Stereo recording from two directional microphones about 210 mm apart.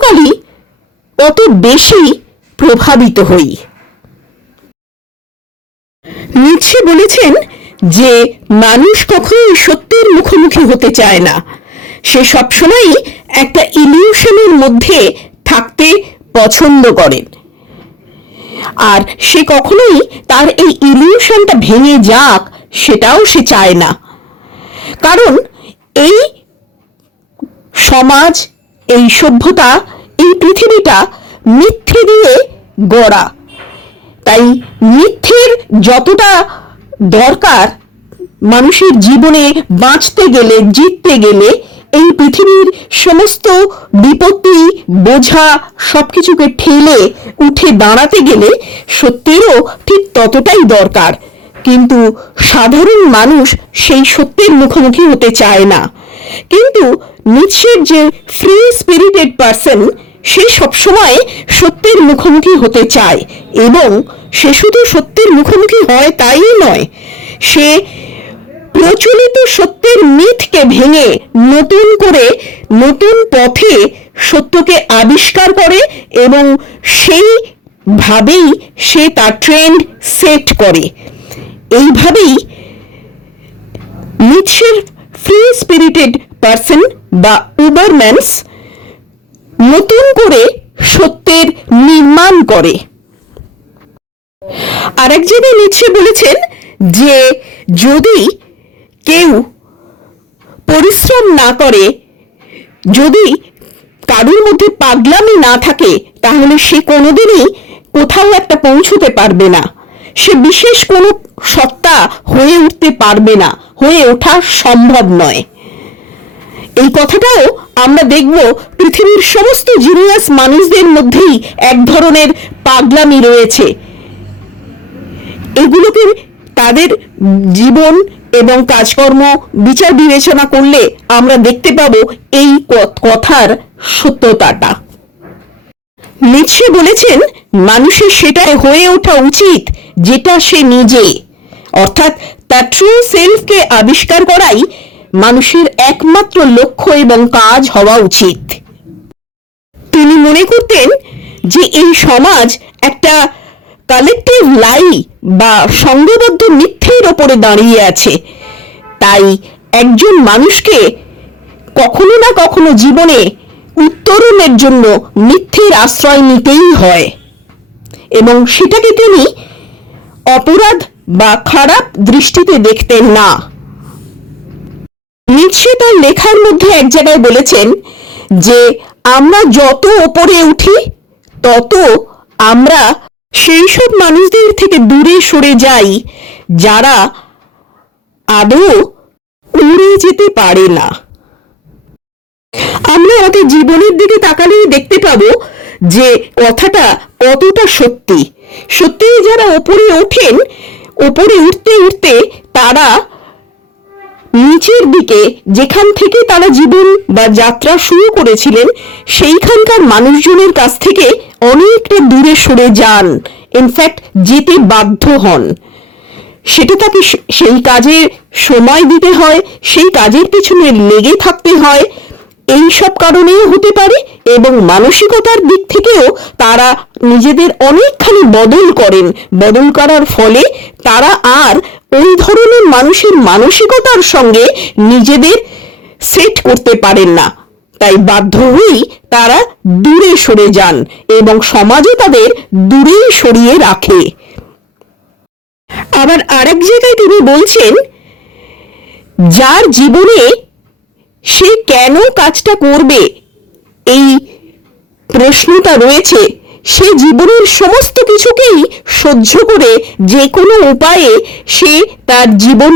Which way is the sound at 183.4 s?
35° left (ahead or behind).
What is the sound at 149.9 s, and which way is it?
A woman's voice, 35° left (ahead or behind).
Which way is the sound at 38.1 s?
10° left (ahead or behind).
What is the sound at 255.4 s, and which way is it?
Speech, 10° left (ahead or behind).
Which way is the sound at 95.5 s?
30° left (ahead or behind).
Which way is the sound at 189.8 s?
30° left (ahead or behind).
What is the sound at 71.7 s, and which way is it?
Speech, 40° left (ahead or behind).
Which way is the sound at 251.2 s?
25° left (ahead or behind).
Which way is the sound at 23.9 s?
25° left (ahead or behind).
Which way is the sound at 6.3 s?
40° left (ahead or behind).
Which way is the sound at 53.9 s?
30° left (ahead or behind).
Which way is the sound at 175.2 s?
35° left (ahead or behind).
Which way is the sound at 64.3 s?
25° left (ahead or behind).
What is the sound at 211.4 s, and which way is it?
Speech, 20° left (ahead or behind).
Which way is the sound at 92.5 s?
30° left (ahead or behind).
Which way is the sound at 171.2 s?
30° left (ahead or behind).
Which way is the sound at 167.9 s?
25° left (ahead or behind).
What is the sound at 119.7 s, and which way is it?
Speech, 35° left (ahead or behind).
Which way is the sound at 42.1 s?
20° left (ahead or behind).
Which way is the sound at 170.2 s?
25° left (ahead or behind).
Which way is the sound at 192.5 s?
30° left (ahead or behind).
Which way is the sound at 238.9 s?
30° left (ahead or behind).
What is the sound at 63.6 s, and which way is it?
Speech, 40° left (ahead or behind).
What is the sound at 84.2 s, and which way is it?
A woman's voice, 35° left (ahead or behind).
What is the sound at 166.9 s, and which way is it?
Speech, 30° left (ahead or behind).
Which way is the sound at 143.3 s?
30° left (ahead or behind).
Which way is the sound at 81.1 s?
25° left (ahead or behind).